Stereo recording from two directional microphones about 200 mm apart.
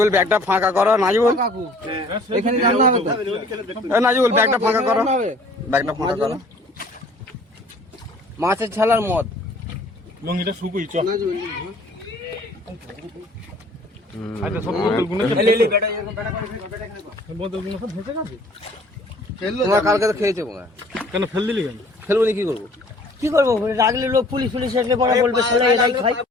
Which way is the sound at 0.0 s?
10° right (ahead or behind).